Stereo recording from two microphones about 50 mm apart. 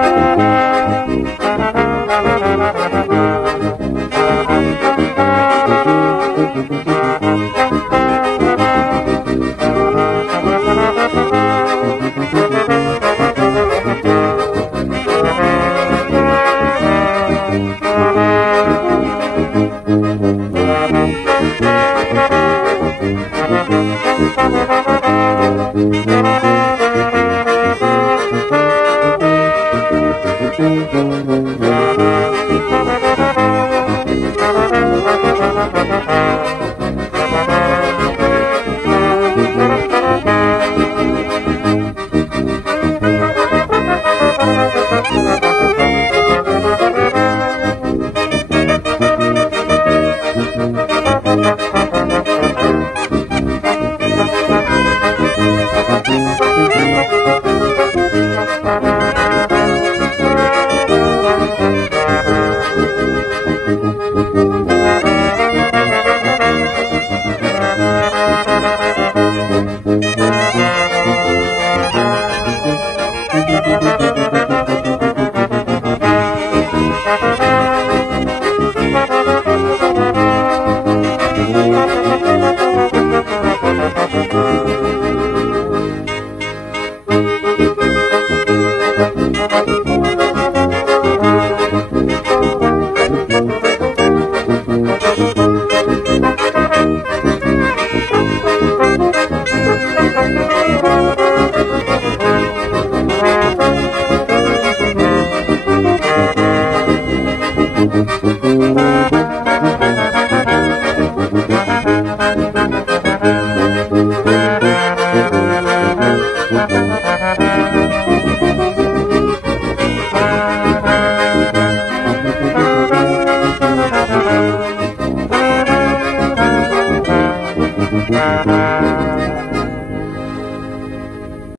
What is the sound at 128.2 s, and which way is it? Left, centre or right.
Brass instrument, centre.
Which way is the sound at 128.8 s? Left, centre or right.
Centre.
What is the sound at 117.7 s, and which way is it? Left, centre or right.
Music, centre.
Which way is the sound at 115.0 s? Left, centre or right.
Centre.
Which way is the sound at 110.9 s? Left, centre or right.
Centre.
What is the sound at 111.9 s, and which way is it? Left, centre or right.
Music, centre.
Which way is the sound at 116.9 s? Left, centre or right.
Centre.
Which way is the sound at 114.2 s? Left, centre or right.
Centre.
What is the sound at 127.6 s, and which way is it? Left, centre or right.
Music, centre.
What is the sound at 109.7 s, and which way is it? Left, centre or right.
Brass instrument, centre.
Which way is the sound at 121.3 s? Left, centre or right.
Centre.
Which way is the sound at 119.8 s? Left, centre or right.
Centre.